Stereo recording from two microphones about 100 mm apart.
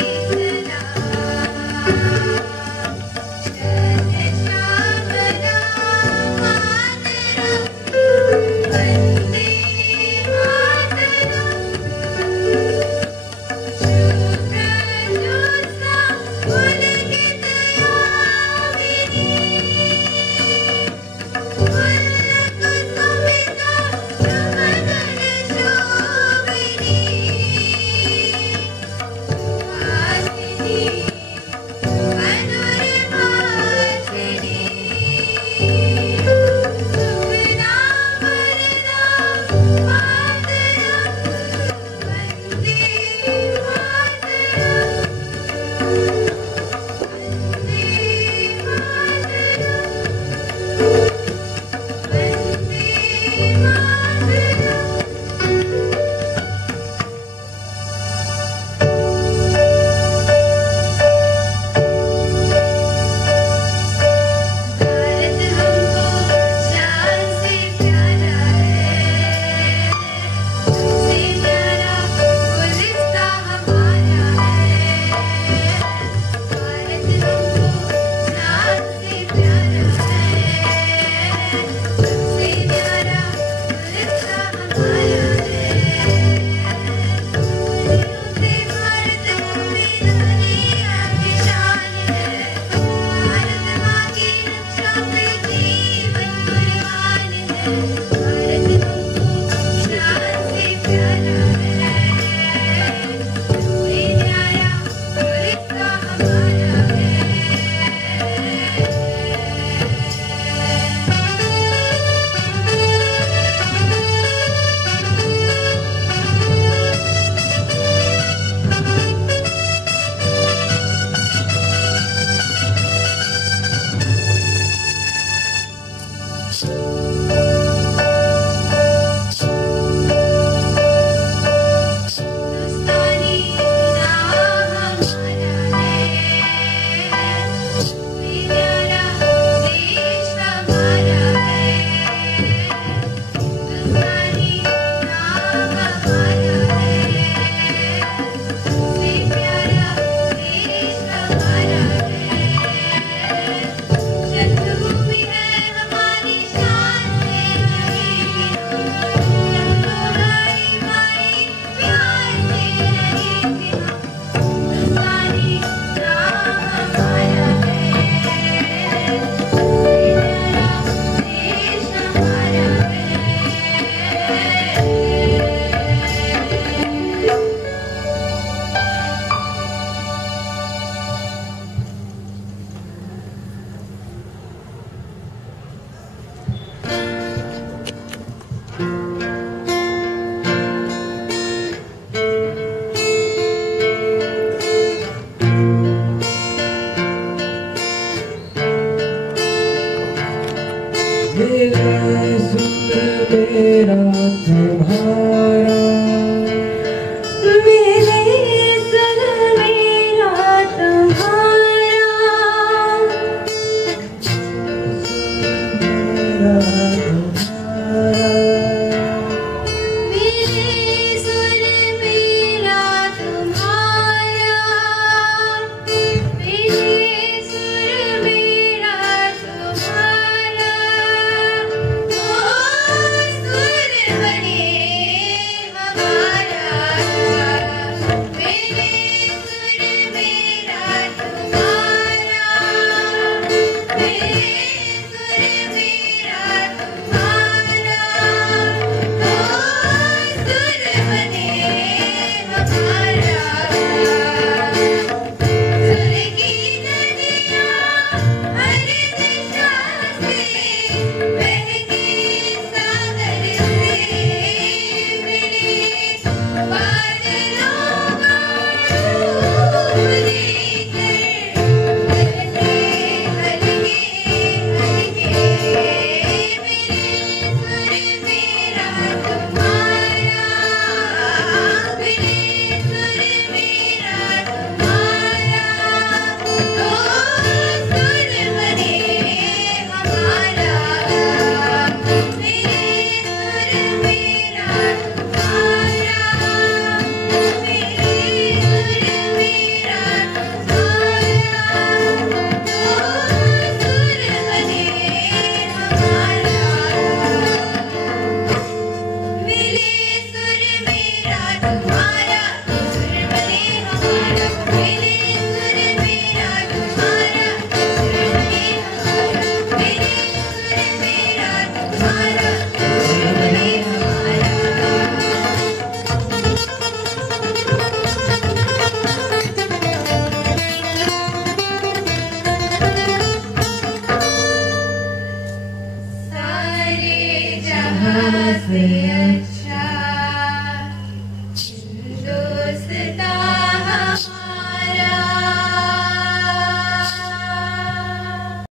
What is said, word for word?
मेरा तुम्हारा मेरे संग मेरा तुम्हारा मेरे सुर मेरा तुम्हारा मेरे सुर मेरा तुम्हारा अच्छा दोस्ता हमारा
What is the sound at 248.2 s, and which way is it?
Music, 25° left (ahead or behind).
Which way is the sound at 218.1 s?
30° left (ahead or behind).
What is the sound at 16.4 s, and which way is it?
Music, 25° left (ahead or behind).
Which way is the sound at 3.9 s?
25° left (ahead or behind).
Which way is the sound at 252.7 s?
30° left (ahead or behind).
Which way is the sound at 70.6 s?
25° left (ahead or behind).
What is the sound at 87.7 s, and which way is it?
Music, 30° left (ahead or behind).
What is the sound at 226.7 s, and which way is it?
Music, 30° left (ahead or behind).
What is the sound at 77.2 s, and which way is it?
Music, 25° left (ahead or behind).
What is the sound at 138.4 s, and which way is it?
Music, 30° left (ahead or behind).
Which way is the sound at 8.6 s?
25° left (ahead or behind).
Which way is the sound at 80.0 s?
30° left (ahead or behind).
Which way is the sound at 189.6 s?
25° left (ahead or behind).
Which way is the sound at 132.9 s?
30° left (ahead or behind).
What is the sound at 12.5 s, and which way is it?
Music, 20° left (ahead or behind).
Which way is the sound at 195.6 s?
20° left (ahead or behind).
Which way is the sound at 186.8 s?
25° left (ahead or behind).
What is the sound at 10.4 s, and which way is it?
Music, 25° left (ahead or behind).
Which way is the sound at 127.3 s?
25° left (ahead or behind).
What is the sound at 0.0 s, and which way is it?
Music, 35° left (ahead or behind).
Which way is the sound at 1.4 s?
25° left (ahead or behind).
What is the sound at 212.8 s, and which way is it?
Music, 25° left (ahead or behind).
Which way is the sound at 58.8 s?
30° left (ahead or behind).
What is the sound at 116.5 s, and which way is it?
Music, 25° left (ahead or behind).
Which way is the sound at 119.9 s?
25° left (ahead or behind).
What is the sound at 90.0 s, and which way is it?
Music, 25° left (ahead or behind).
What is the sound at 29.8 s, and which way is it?
Music, 25° left (ahead or behind).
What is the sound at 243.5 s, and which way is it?
Music, 30° left (ahead or behind).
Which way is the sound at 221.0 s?
35° left (ahead or behind).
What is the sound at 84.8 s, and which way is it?
Music, 25° left (ahead or behind).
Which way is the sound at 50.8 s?
25° left (ahead or behind).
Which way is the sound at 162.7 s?
35° left (ahead or behind).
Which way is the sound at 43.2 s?
30° left (ahead or behind).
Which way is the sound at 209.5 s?
35° left (ahead or behind).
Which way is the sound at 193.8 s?
25° left (ahead or behind).